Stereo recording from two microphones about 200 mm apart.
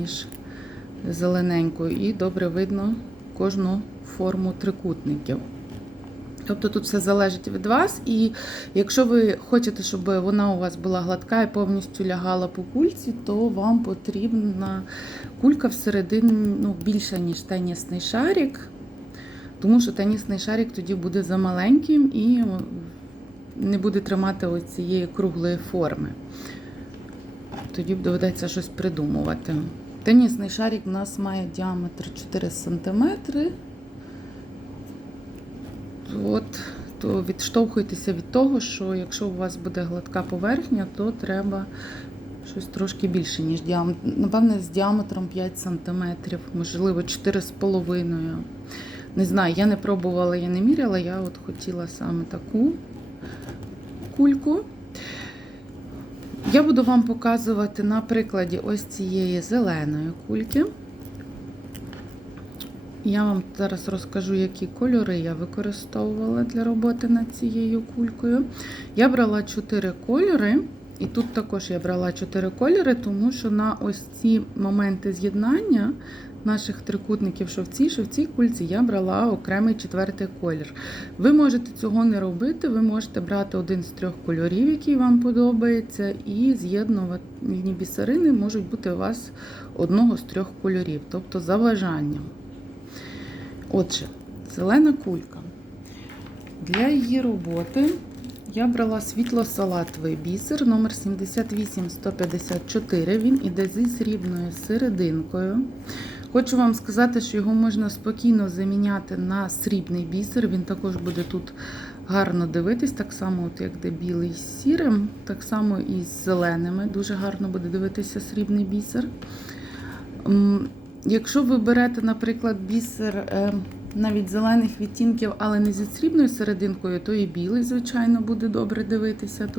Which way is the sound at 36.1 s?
5° right (ahead or behind).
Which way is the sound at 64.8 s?
Centre (ahead or behind).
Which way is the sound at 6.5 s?
5° right (ahead or behind).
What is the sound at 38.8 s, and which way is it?
A woman's voice, centre (ahead or behind).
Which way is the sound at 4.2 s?
5° right (ahead or behind).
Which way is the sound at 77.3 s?
20° left (ahead or behind).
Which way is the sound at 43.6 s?
15° left (ahead or behind).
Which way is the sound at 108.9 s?
Centre (ahead or behind).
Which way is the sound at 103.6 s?
5° right (ahead or behind).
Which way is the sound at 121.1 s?
5° right (ahead or behind).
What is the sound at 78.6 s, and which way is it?
Speech, centre (ahead or behind).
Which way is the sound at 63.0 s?
Centre (ahead or behind).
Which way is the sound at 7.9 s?
25° right (ahead or behind).